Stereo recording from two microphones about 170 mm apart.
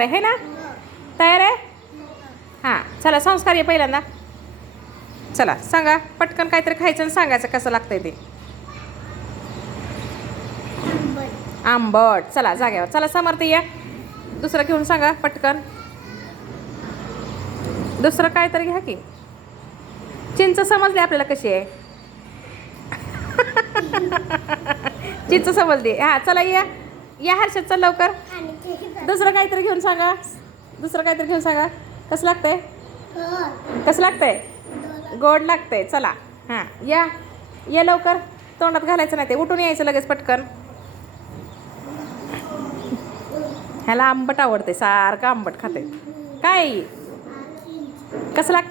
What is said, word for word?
आहे ना? तयार आहे? हां चला संस्कार आहे पहिल्यांदा. चला सांगा पटकन काहीतरी खायचं आणि सांगायचं कसं लागतंय ते. आंबट. चला जाग्यावर. चला समर्थ या दुसरं घेऊन सांगा पटकन. दुसरं काहीतरी घ्या की. चिंच समजली आपल्याला कशी आहे. चिंच समजली. हां चला या या हर्षद चल लवकर. दुसरं काहीतरी घेऊन सांगा. दुसरं काहीतरी घेऊन सांगा. कसं लागतंय? कसं लागतंय? गोड लागतंय. चला हां या या लवकर. तोंडात घालायचं नाही ते. उठून यायचं लगेच पटकन. ह्याला आंबट आवडते. सारखं आंबट खाते. काय कसं लागतं?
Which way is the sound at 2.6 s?
10° left (ahead or behind).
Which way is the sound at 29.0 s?
20° left (ahead or behind).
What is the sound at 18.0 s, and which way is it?
A woman's voice, 15° left (ahead or behind).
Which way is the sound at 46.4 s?
30° left (ahead or behind).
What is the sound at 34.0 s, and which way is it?
A woman's voice, 15° left (ahead or behind).